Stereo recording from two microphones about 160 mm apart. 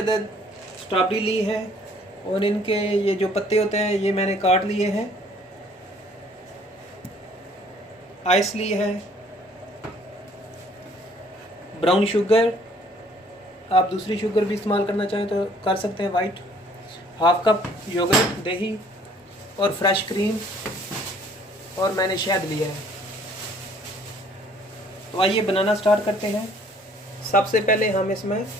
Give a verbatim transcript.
Strawberry ली है और इनके ये जो पत्ते होते हैं ये मैंने काट लिए हैं। आइस ली है, ब्राउन शुगर, आप दूसरी शुगर भी इस्तेमाल करना चाहें तो कर सकते हैं, वाइट, हाफ कप योगर्ट दही और फ्रेश क्रीम, और मैंने शहद लिया है। तो आइए बनाना स्टार्ट करते हैं। सबसे पहले हम इसमें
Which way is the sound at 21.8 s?
20° left (ahead or behind).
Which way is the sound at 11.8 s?
35° left (ahead or behind).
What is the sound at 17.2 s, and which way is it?
Speech, 30° left (ahead or behind).